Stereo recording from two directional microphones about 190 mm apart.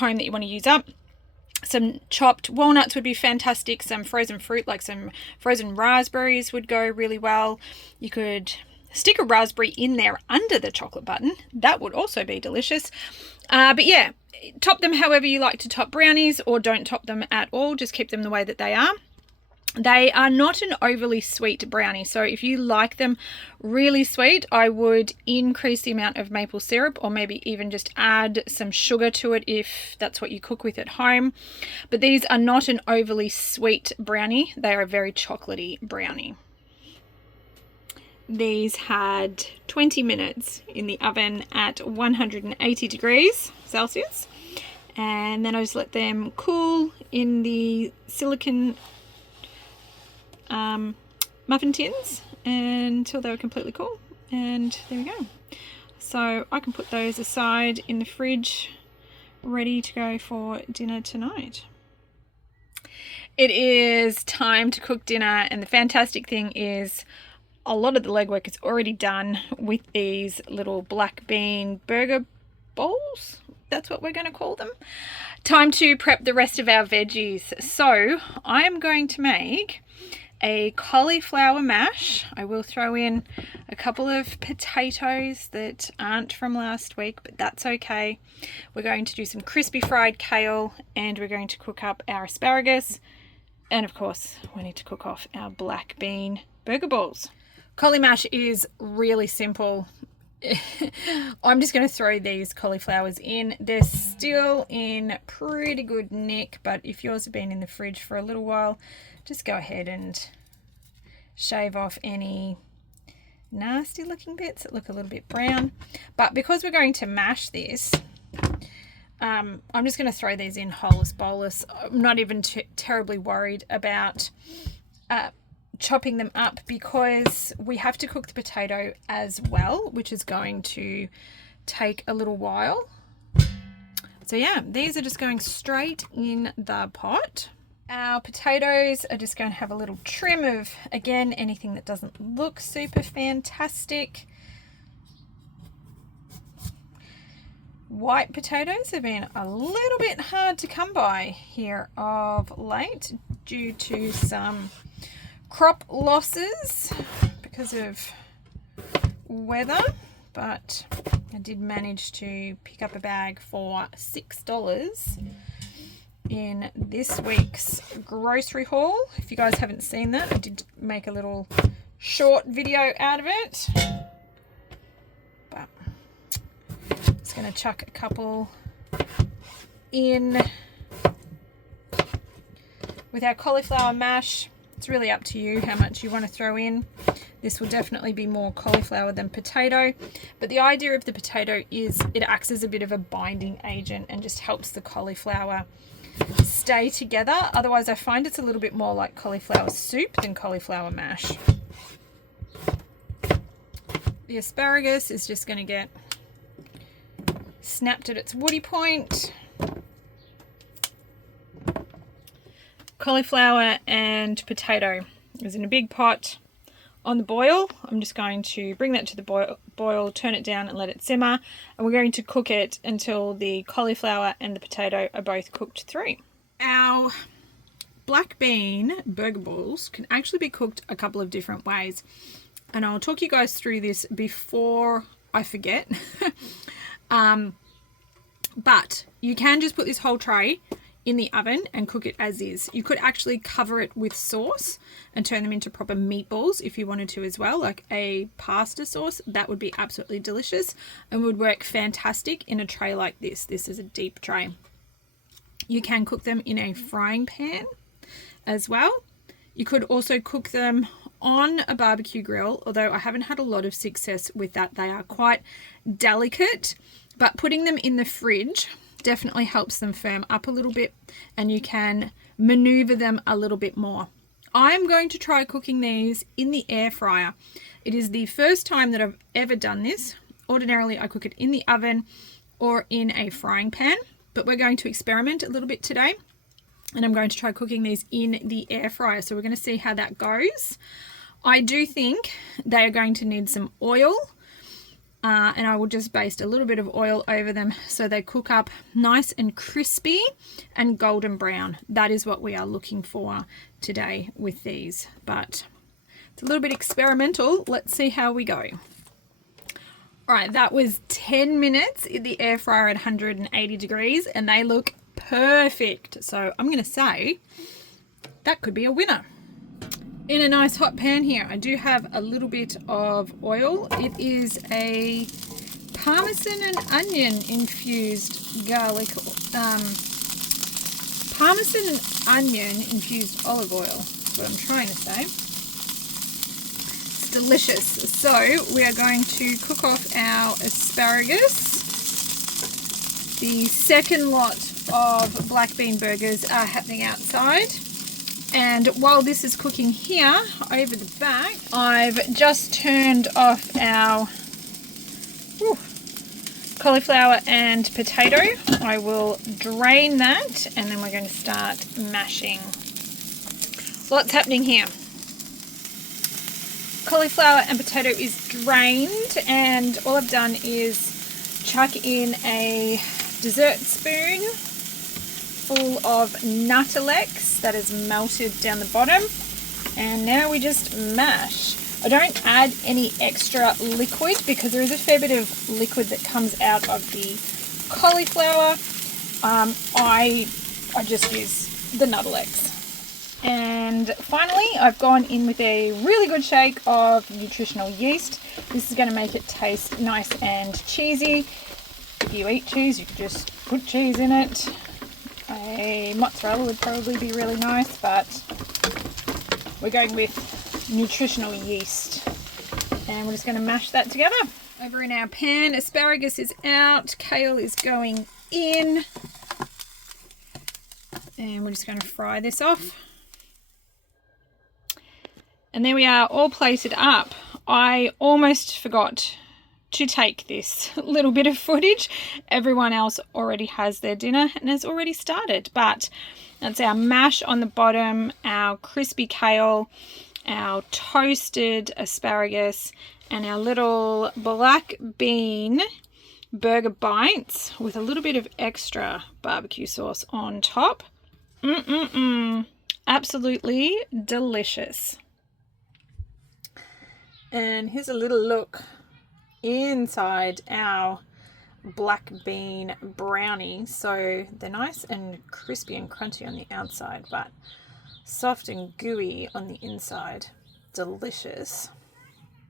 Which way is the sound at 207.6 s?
50° left (ahead or behind).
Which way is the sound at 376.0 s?
10° left (ahead or behind).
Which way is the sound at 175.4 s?
50° left (ahead or behind).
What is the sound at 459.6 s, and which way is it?
Speech, 15° left (ahead or behind).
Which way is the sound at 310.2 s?
50° left (ahead or behind).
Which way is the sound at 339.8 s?
55° left (ahead or behind).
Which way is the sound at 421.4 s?
45° left (ahead or behind).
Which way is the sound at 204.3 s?
55° left (ahead or behind).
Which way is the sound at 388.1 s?
5° left (ahead or behind).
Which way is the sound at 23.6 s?
5° right (ahead or behind).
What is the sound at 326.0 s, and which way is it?
A woman's voice, 50° left (ahead or behind).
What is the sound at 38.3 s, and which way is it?
Speech, 5° right (ahead or behind).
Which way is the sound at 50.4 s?
5° right (ahead or behind).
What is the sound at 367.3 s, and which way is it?
Speech, 5° left (ahead or behind).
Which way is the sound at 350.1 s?
50° left (ahead or behind).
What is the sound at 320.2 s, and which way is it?
A woman's voice, 45° left (ahead or behind).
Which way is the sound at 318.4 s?
55° left (ahead or behind).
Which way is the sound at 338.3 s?
55° left (ahead or behind).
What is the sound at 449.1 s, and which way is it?
Speech, centre (ahead or behind).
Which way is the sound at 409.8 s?
15° left (ahead or behind).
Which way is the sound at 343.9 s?
55° left (ahead or behind).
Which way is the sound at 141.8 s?
45° left (ahead or behind).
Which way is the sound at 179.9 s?
50° left (ahead or behind).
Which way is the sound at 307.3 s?
50° left (ahead or behind).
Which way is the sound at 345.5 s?
50° left (ahead or behind).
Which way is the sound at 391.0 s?
15° left (ahead or behind).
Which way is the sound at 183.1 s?
45° left (ahead or behind).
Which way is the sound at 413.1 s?
20° left (ahead or behind).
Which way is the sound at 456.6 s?
15° left (ahead or behind).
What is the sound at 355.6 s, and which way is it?
Speech, 5° right (ahead or behind).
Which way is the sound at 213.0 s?
5° right (ahead or behind).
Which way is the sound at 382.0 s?
15° left (ahead or behind).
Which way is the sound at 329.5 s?
55° left (ahead or behind).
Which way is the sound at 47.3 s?
Centre (ahead or behind).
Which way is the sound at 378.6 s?
15° left (ahead or behind).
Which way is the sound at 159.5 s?
50° left (ahead or behind).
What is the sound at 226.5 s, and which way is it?
Speech, 50° left (ahead or behind).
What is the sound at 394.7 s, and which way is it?
Stir, 25° left (ahead or behind).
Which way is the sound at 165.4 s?
45° left (ahead or behind).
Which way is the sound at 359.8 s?
10° right (ahead or behind).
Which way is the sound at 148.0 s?
45° left (ahead or behind).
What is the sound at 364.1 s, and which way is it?
Speech, centre (ahead or behind).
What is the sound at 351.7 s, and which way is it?
Speech, 10° right (ahead or behind).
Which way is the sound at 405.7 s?
25° left (ahead or behind).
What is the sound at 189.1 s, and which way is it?
Speech, 55° left (ahead or behind).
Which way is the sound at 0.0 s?
Centre (ahead or behind).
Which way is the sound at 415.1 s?
40° left (ahead or behind).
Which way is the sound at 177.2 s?
50° left (ahead or behind).